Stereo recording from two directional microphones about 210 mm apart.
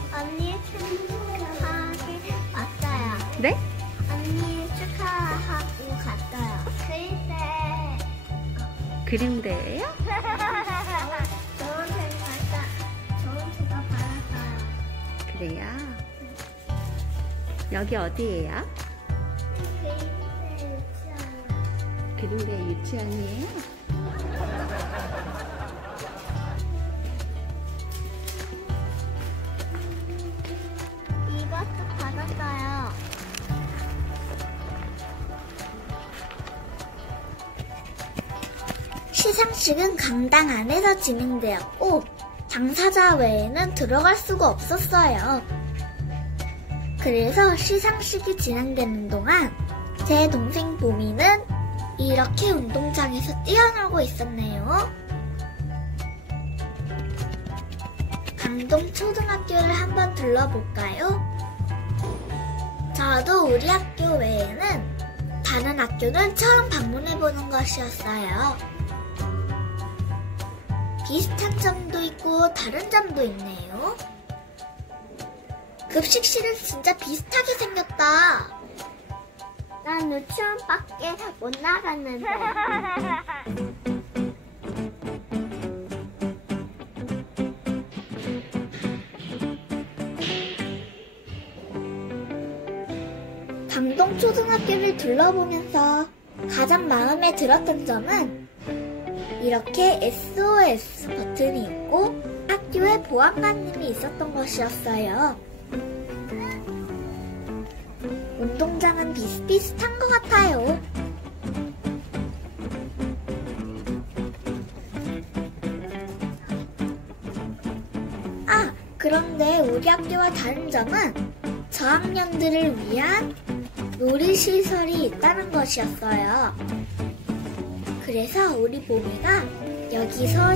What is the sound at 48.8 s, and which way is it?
A child's voice, 55° left (ahead or behind).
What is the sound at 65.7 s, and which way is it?
Speech, 55° left (ahead or behind).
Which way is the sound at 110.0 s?
45° left (ahead or behind).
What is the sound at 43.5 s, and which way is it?
A child's voice, 55° left (ahead or behind).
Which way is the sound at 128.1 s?
45° left (ahead or behind).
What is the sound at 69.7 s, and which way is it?
Music, centre (ahead or behind).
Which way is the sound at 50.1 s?
90° left.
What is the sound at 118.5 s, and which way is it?
Babbling, 45° left (ahead or behind).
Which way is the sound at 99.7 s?
45° left (ahead or behind).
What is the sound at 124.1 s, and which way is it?
A child's voice, 45° left (ahead or behind).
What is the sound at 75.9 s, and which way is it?
Speech, 50° left (ahead or behind).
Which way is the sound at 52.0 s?
50° left (ahead or behind).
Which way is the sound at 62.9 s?
55° left (ahead or behind).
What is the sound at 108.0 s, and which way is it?
Music, centre (ahead or behind).